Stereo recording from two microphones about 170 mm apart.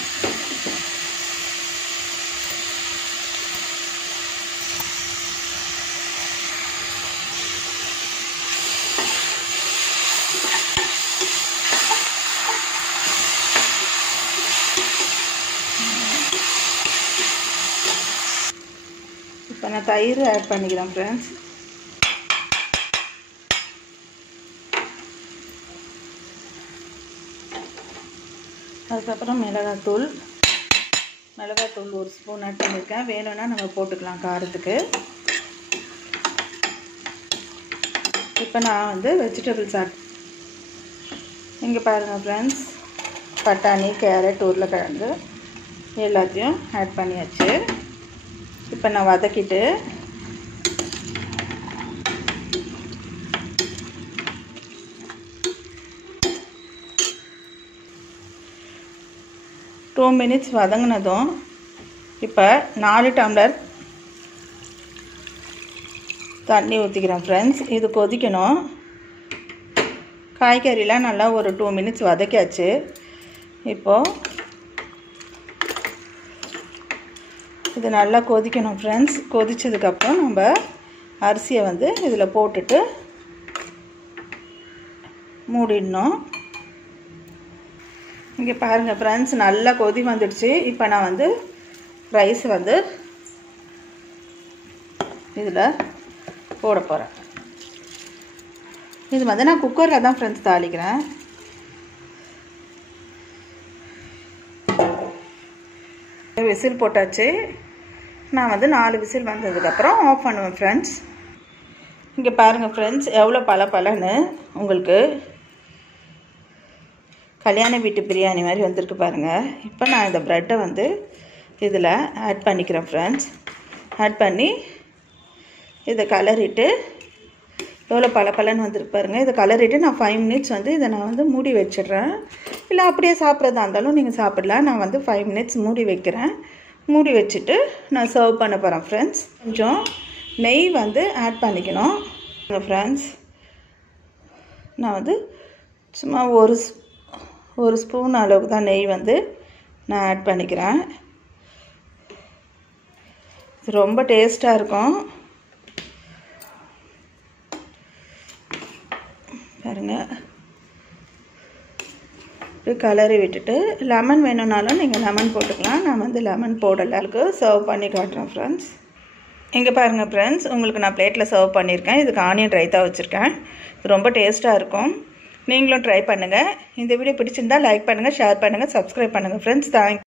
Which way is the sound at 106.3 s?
15° right (ahead or behind).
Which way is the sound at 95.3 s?
5° right (ahead or behind).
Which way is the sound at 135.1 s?
10° right (ahead or behind).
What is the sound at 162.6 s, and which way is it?
A woman's voice, 10° right (ahead or behind).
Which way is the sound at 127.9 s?
10° right (ahead or behind).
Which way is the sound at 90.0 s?
10° right (ahead or behind).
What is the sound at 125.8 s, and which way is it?
Speech, 5° right (ahead or behind).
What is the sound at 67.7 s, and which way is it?
A woman's voice, centre (ahead or behind).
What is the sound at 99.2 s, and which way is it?
Speech, 5° right (ahead or behind).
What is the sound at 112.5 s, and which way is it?
Speech, 5° right (ahead or behind).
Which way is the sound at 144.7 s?
Centre (ahead or behind).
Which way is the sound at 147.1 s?
10° right (ahead or behind).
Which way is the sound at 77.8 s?
5° right (ahead or behind).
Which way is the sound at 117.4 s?
10° right (ahead or behind).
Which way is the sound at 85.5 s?
Centre (ahead or behind).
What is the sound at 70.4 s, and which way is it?
A woman's voice, centre (ahead or behind).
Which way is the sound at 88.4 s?
10° right (ahead or behind).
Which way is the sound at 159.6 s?
10° right (ahead or behind).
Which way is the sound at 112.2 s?
5° right (ahead or behind).